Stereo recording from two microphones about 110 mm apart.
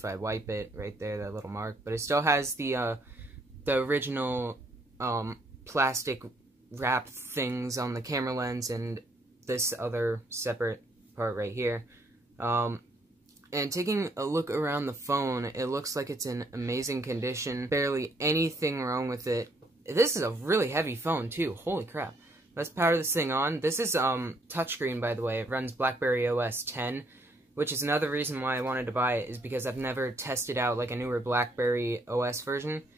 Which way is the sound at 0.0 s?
25° right (ahead or behind).